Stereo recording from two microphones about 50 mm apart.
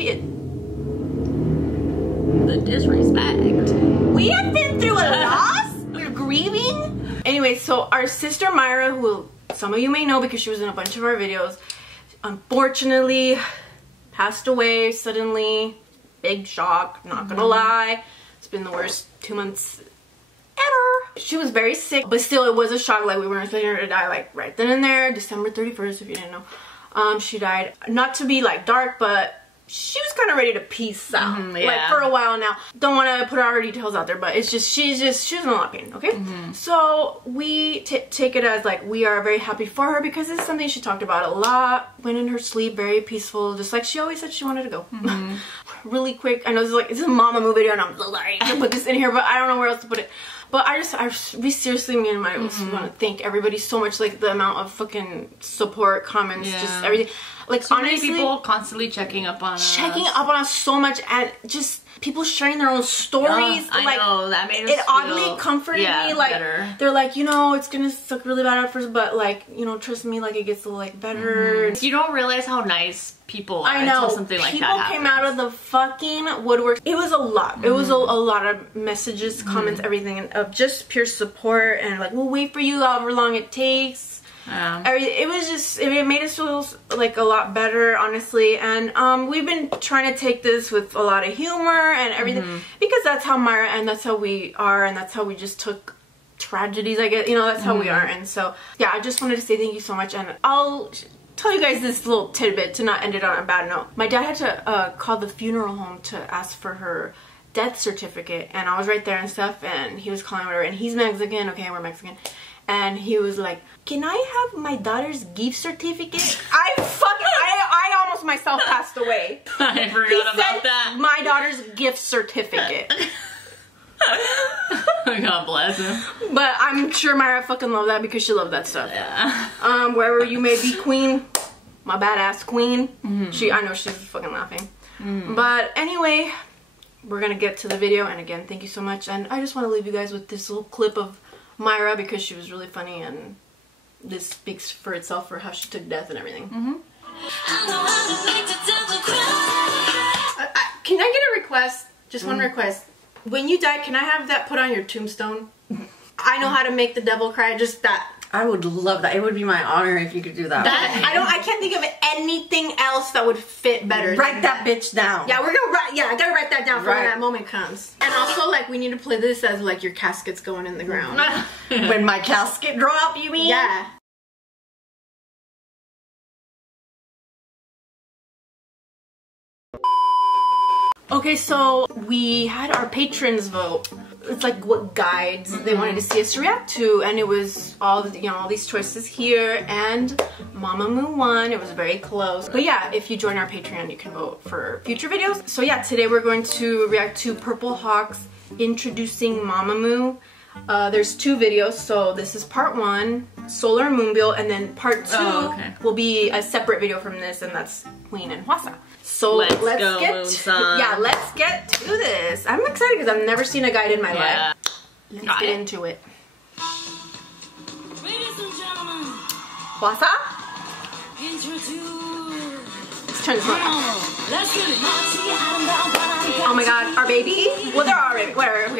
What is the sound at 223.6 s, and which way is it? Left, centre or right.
Speech, left.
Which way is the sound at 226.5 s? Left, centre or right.
Right.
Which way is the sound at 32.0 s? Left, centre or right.
Right.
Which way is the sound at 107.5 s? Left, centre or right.
Right.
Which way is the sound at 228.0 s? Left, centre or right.
Right.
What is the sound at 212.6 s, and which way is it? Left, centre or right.
A woman's voice, centre.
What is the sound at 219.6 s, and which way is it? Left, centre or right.
Music, right.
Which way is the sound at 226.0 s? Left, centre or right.
Left.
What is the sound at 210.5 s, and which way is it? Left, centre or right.
Speech, centre.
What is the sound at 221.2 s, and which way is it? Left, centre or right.
Music, left.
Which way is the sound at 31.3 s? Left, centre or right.
Left.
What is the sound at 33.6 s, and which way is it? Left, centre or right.
A woman's voice, right.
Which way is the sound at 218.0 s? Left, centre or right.
Left.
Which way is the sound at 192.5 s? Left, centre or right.
Right.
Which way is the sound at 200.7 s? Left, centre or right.
Centre.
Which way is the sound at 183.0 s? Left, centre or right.
Right.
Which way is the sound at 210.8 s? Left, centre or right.
Right.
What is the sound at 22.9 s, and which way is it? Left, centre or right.
A woman's voice, right.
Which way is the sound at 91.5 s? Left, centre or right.
Right.